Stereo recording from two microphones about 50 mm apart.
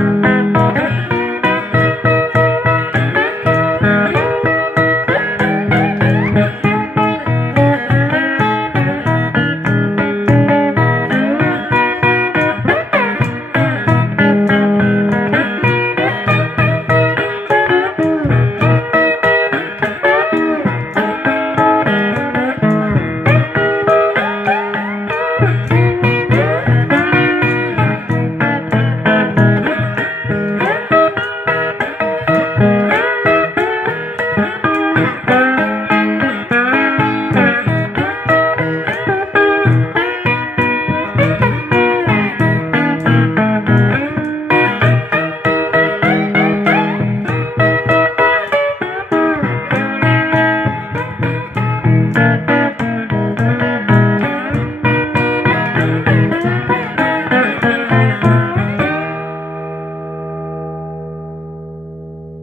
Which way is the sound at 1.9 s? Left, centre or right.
Right.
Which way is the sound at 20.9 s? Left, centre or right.
Right.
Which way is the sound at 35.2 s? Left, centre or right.
Right.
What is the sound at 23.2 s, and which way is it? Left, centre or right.
Music, right.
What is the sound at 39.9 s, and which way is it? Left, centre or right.
Music, right.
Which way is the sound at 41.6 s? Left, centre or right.
Right.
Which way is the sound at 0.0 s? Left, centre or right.
Right.